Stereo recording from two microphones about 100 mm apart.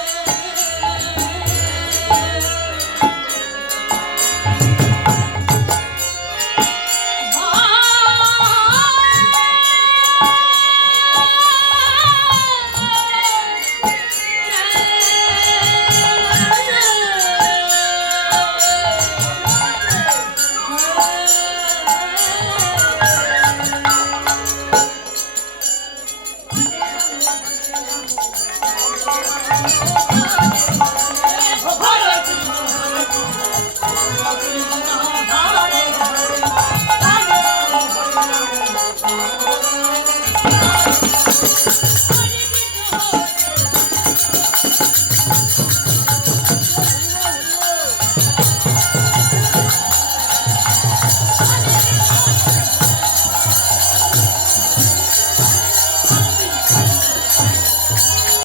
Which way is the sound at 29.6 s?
55° right (ahead or behind).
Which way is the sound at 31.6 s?
50° right (ahead or behind).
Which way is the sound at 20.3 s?
55° right (ahead or behind).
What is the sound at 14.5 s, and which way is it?
Music, 50° right (ahead or behind).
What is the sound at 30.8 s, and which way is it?
Music, 20° right (ahead or behind).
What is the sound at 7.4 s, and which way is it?
Music, 55° right (ahead or behind).